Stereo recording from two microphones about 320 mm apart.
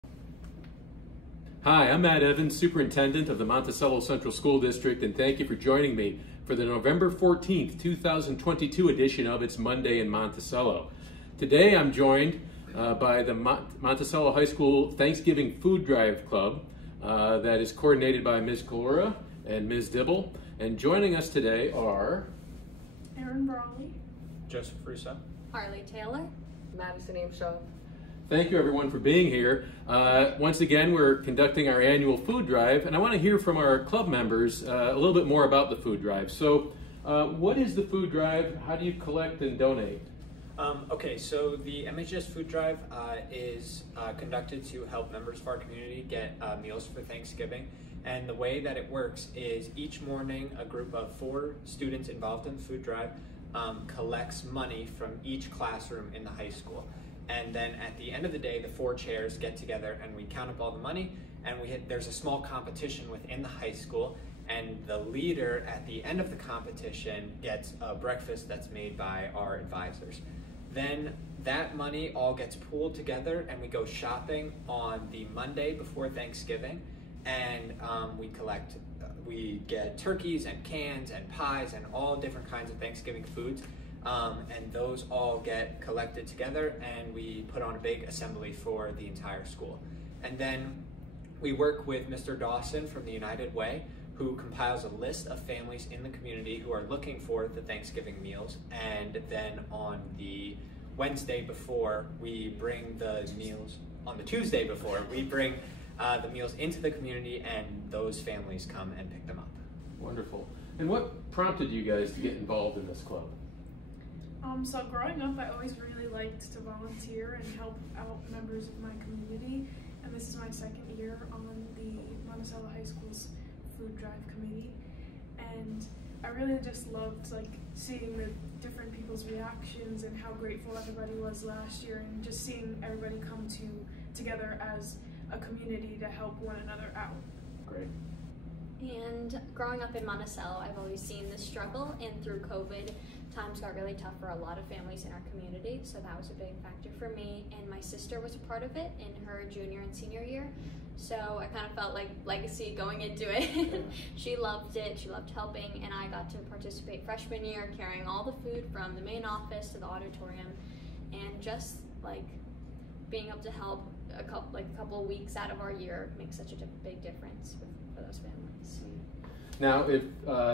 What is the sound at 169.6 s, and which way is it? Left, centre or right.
Speech, centre.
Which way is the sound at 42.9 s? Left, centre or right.
Centre.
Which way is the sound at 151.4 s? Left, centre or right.
Centre.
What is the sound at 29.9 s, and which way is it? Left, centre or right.
Speech, centre.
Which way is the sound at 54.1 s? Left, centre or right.
Centre.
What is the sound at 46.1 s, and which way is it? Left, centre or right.
Speech, centre.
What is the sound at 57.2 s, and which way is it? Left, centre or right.
Speech, centre.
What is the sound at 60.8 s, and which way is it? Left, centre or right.
Speech, centre.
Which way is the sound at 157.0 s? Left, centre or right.
Centre.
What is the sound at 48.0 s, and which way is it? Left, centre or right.
Speech, centre.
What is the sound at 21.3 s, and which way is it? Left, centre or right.
Speech, centre.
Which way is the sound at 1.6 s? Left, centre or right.
Centre.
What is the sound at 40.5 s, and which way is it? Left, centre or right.
A man's voice, centre.